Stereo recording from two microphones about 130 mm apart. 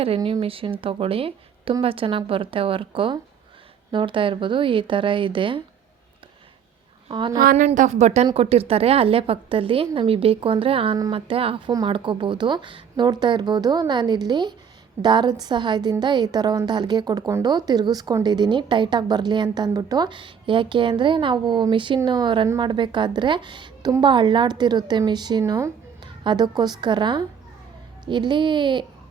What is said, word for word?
Renew machine ತೊಗೊಳ್ಳಿ, ತುಂಬ ಚೆನ್ನಾಗಿ ಬರುತ್ತೆ ವರ್ಕು. ನೋಡ್ತಾ ಇರ್ಬೋದು ಈ ಥರ ಇದೆ. On on and of button ಕೊಟ್ಟಿರ್ತಾರೆ, ಅಲ್ಲೇ ಪಕ್ಕದಲ್ಲಿ ನಮಗೆ ಬೇಕು ಅಂದರೆ ಆನ್ ಮತ್ತು ಆಫು ಮಾಡ್ಕೋಬೋದು. ನೋಡ್ತಾ ಇರ್ಬೋದು ನಾನಿಲ್ಲಿ ದಾರದ ಸಹಾಯದಿಂದ ಈ ಥರ ಒಂದು ಹಲಗೆ ಕೊಡ್ಕೊಂಡು ತಿರುಗಿಸ್ಕೊಂಡಿದ್ದೀನಿ ಟೈಟಾಗಿ ಬರಲಿ ಅಂತ ಅಂದ್ಬಿಟ್ಟು. ಯಾಕೆ ಅಂದರೆ ನಾವು ಮಿಷಿನ್ನು ರನ್ ಮಾಡಬೇಕಾದ್ರೆ ತುಂಬ ಅಳ್ಳಾಡ್ತಿರುತ್ತೆ ಮಿಷಿನ್ನು, ಅದಕ್ಕೋಸ್ಕರ. ಇಲ್ಲಿ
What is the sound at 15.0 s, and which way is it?
A woman's voice, 35° right (ahead or behind).